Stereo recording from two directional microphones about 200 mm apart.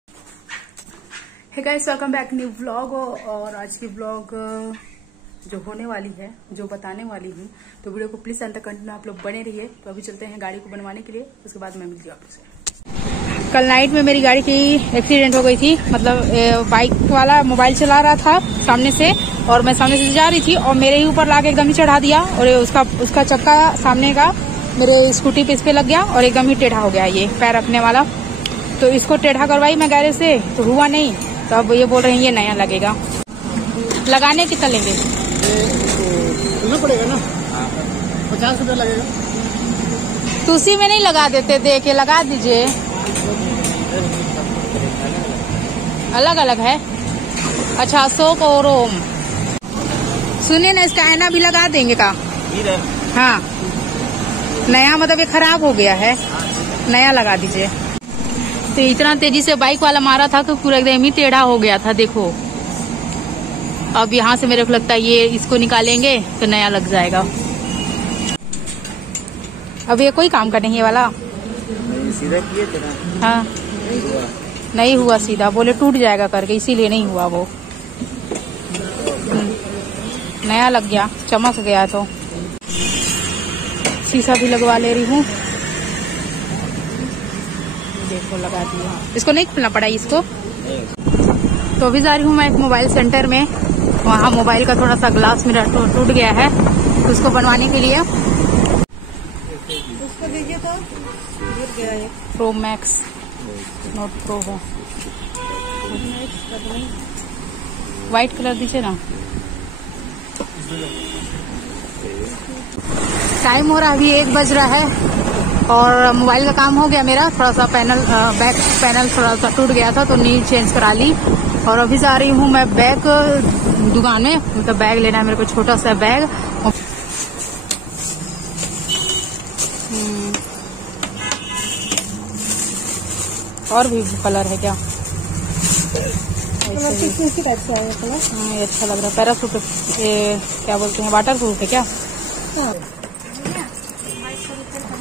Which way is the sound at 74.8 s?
Centre (ahead or behind).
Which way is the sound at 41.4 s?
Centre (ahead or behind).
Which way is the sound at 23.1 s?
15° left (ahead or behind).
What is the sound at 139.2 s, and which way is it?
Speech, 10° left (ahead or behind).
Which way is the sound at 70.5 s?
Centre (ahead or behind).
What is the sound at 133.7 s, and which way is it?
Speech, 10° left (ahead or behind).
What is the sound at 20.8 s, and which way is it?
Speech, 5° left (ahead or behind).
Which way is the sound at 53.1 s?
10° left (ahead or behind).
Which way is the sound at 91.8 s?
10° right (ahead or behind).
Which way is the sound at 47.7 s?
5° left (ahead or behind).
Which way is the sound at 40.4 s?
15° left (ahead or behind).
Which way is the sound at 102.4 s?
5° left (ahead or behind).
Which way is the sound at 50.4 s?
20° left (ahead or behind).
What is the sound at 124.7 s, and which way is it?
Speech, 10° right (ahead or behind).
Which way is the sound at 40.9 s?
Centre (ahead or behind).